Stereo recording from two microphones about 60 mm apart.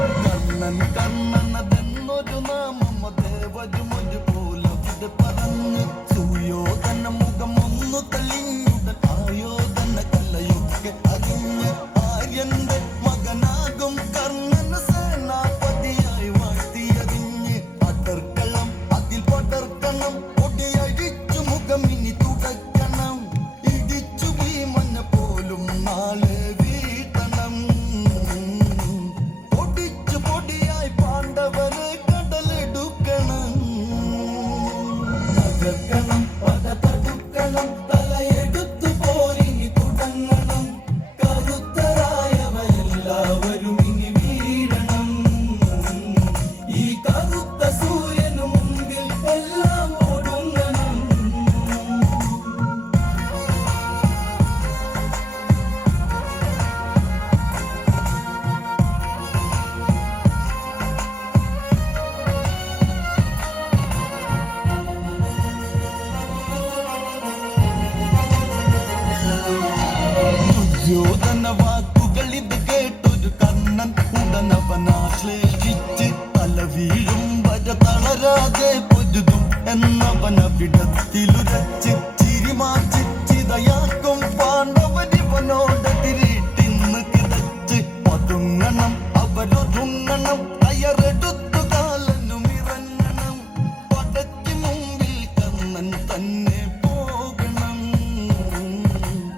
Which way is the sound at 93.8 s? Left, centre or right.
Centre.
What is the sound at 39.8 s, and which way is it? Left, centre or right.
Music, left.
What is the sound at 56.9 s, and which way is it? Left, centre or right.
Music, left.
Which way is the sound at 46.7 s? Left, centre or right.
Left.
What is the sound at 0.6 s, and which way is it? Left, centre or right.
Music, left.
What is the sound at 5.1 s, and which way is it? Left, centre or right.
Music, left.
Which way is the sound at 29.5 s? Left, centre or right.
Left.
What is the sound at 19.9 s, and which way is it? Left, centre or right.
Music, left.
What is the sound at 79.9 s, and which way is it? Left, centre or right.
Music, left.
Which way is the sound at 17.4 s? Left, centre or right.
Left.